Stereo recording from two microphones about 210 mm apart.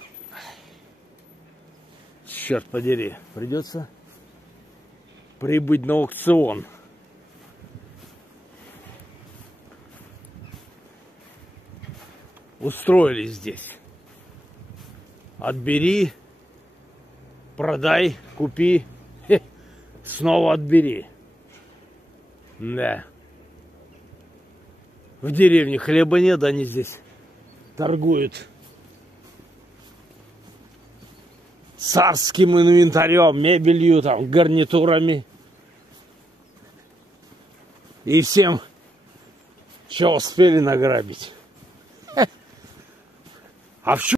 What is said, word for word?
Черт подери, придется прибыть на аукцион. Устроились здесь. Отбери, продай, купи, хе, снова отбери. Да. В деревне хлеба нет, они здесь торгуют царским инвентарем, мебелью, там, гарнитурами и всем, что успели награбить. А в чем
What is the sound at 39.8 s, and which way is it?
A man's voice, 20° right (ahead or behind).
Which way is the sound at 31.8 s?
15° right (ahead or behind).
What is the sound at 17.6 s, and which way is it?
A man's voice, centre (ahead or behind).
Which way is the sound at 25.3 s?
10° left (ahead or behind).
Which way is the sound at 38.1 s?
15° right (ahead or behind).